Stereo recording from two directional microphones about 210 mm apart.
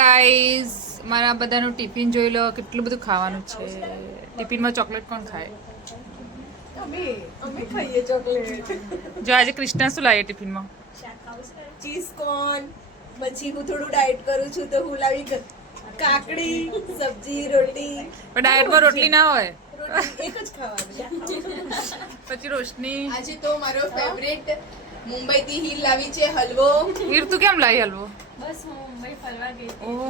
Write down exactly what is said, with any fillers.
Guys મારા બધાનું tiffin જોઈ લો, કેટલું બધું ખાવાનું છે. ટિફિનમાં ચોકલેટ કોણ ખાય? અમે અમે ખાઈએ ચોકલેટ. જો આજે કૃષ્ણા શું લાવીએ ટિફિનમાં? Cheese corn. પછી હું થોડું ડાયટ કરું છું તો હું લાવી કાકડી, સબ્જી, રોટી. પણ ડાયટમાં રોટલી ના હોય, એક જ ખાવાનું. પછી રોશની આજે તો મારો ફેવરેટ મુંબઈ થી હીર લાવી છે, હલવો. હીર તું કેમ લાવી હલવો? બસ હું મુંબઈ ફરવા ગઈ.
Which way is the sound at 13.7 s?
30° left (ahead or behind).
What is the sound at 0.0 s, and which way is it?
A woman's voice, 30° right (ahead or behind).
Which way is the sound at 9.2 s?
Centre (ahead or behind).